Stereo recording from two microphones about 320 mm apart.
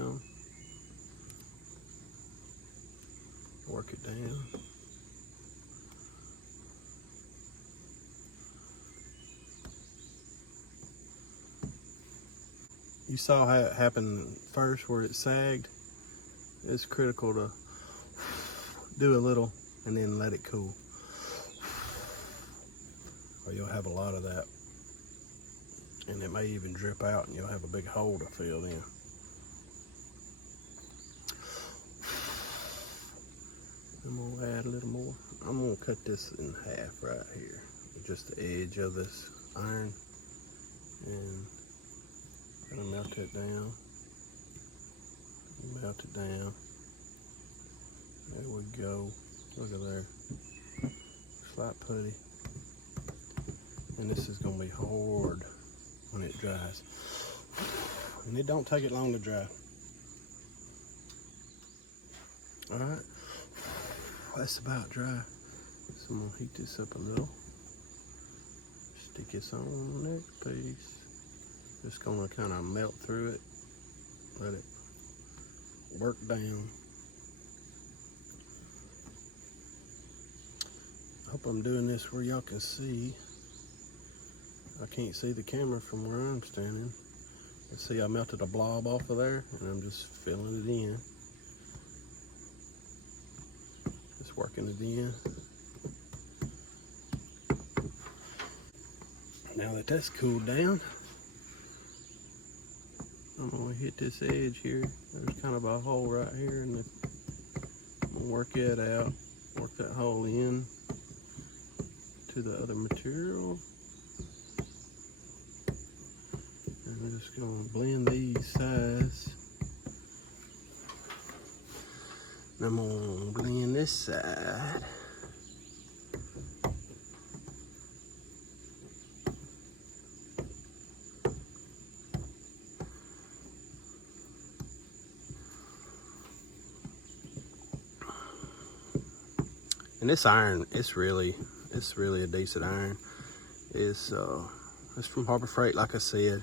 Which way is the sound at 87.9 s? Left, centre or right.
Left.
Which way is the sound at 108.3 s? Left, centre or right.
Left.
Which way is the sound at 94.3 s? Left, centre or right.
Left.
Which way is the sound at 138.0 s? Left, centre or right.
Centre.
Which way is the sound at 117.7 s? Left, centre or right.
Left.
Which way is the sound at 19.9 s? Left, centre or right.
Left.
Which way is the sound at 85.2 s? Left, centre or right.
Left.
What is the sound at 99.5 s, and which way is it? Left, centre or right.
Speech, left.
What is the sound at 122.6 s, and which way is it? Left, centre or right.
Speech, centre.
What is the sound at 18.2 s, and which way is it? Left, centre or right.
Snake, left.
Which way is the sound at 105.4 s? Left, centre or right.
Left.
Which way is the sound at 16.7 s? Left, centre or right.
Left.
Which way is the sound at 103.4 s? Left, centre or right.
Left.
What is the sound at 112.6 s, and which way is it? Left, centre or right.
Cricket, left.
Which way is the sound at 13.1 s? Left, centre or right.
Left.